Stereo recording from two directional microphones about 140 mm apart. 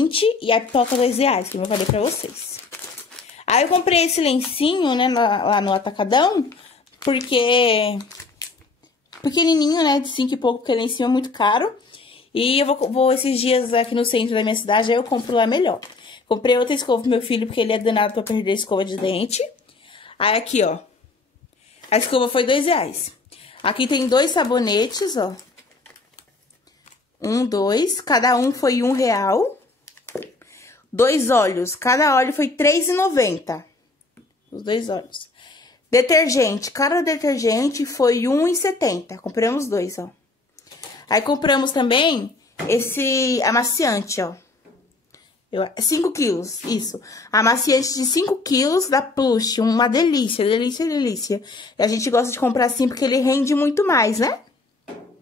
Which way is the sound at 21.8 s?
45° left (ahead or behind).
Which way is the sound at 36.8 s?
25° left (ahead or behind).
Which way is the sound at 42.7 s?
15° left (ahead or behind).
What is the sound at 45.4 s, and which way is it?
Speech, 40° left (ahead or behind).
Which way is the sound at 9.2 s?
30° left (ahead or behind).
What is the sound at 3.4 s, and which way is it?
A woman's voice, 50° left (ahead or behind).